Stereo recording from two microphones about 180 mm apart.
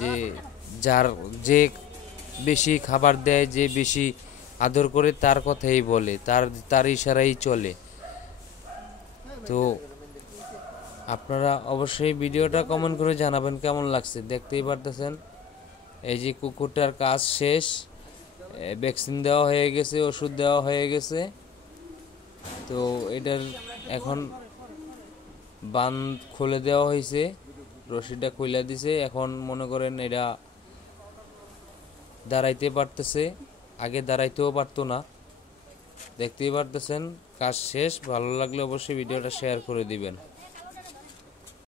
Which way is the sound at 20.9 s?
25° left (ahead or behind).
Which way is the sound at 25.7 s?
30° left (ahead or behind).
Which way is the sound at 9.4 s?
40° left (ahead or behind).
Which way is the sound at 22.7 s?
25° left (ahead or behind).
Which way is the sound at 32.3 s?
30° left (ahead or behind).